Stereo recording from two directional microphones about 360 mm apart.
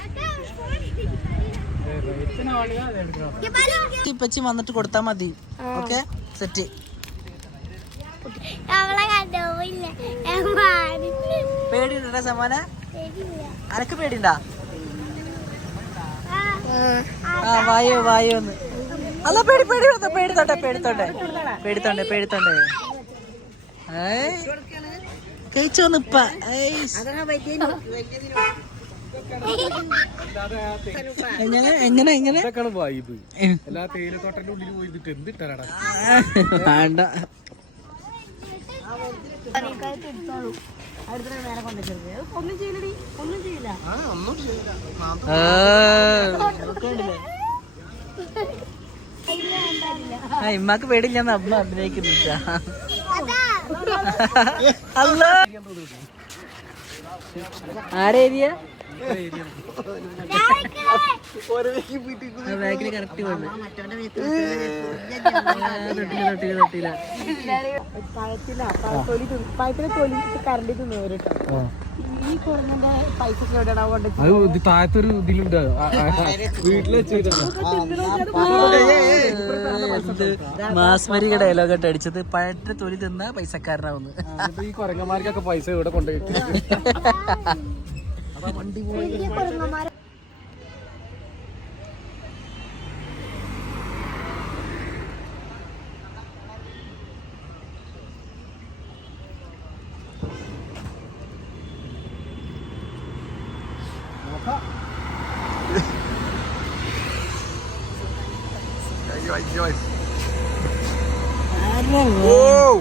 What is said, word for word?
ഇപ്പച്ചി വന്നിട്ട് കൊടുത്താ മതി. Okay set. പേടിയുണ്ടാ സമാന? അനക്ക് പേടിണ്ടാ? ആ വായോ വായോന്ന്. അല്ല പേടി പേടി പേടിത്തോട്ടെ പേടിത്തോട്ടെ പേടിത്തോണ്ടേ പേടിത്തോണ്ടേ. കഴിച്ചോന്ന് ഇപ്പ എങ്ങനെ എങ്ങനെ എങ്ങനെ വേണ്ട. ഇമ്മാക്ക് പേടില്ലെന്ന് അമ്മ അഭിനയിക്കുന്നില്ല. അല്ല ആരേരിയ ബാക്കില് കറക്റ്റ് വന്നു. താഴത്തൊരു ഇതിലുണ്ട് വീട്ടിൽ മാസ്മരിക ഡയലോഗായിട്ട് അടിച്ചത്. പഴത്തിന്റെ തൊലി തിന്ന പൈസക്കാരനാവുന്നു. ഈ കൊരങ്ങന്മാർക്കൊക്കെ പൈസ ഇവിടെ കൊണ്ടുപോയിട്ട് വണ്ടി പോയി. Wow!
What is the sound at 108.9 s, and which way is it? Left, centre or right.
Vehicle, left.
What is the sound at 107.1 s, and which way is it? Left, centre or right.
Vehicle, left.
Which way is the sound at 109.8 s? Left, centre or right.
Left.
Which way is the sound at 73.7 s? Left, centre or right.
Right.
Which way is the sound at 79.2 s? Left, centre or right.
Centre.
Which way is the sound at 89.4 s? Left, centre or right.
Centre.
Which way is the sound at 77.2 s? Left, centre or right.
Centre.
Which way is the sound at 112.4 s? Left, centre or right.
Centre.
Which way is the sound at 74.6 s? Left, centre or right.
Left.